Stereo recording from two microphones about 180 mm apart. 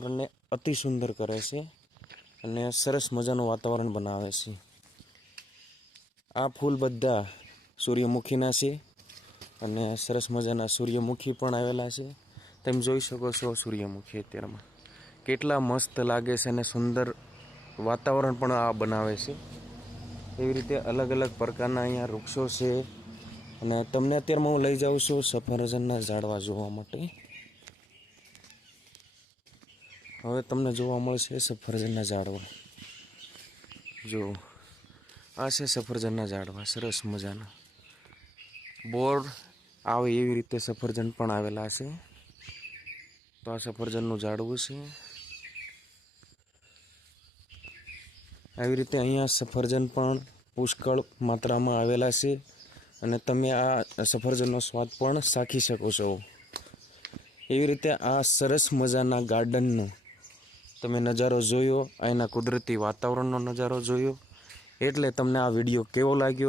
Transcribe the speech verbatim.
ને અતિ સુંદર કરે છે અને સરસ મજાનું વાતાવરણ બનાવે છે। આ ફૂલ બધા સૂર્યમુખીના છે અને સરસ મજાના સૂર્યમુખી પણ આવેલા છે। તમે જોઈ શકો છો સૂર્યમુખી અત્યારમાં કેટલા મસ્ત લાગે છે અને સુંદર વાતાવરણ પણ આ બનાવે છે। એવી રીતે અલગ અલગ પ્રકારના અહીંયા વૃક્ષો છે અને તમને અત્યારમાં હું લઈ જાઉં છું સફરજનના ઝાડવા જોવા માટે। હવે તમને જોવા મળશે સફરજનના ઝાડવા। જો આ છે સફરજનના ઝાડવા સરસ મજાના, બોર આવે એવી રીતે સફરજન પણ આવેલા છે। તો આ સફરજનનું ઝાડવું છે। આવી રીતે અહીંયા સફરજન પણ પુષ્કળ માત્રામાં આવેલા છે અને તમે આ સફરજનનો સ્વાદ પણ ચાખી શકો છો। એવી રીતે આ સરસ મજાના ગાર્ડનનો તમે નજારો જોયો, અહીંના કુદરતી વાતાવરણનો નજારો જોયો, એટલે તમને આ વિડીયો કેવો લાગ્યો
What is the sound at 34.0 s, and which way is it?
Speech, 10° left (ahead or behind).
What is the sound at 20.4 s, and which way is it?
Speech, 10° left (ahead or behind).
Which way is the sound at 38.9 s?
Centre (ahead or behind).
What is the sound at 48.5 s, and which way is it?
Speech, 15° left (ahead or behind).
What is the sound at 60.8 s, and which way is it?
Speech, 30° left (ahead or behind).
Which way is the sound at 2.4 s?
30° left (ahead or behind).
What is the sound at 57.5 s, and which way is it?
Speech, 40° left (ahead or behind).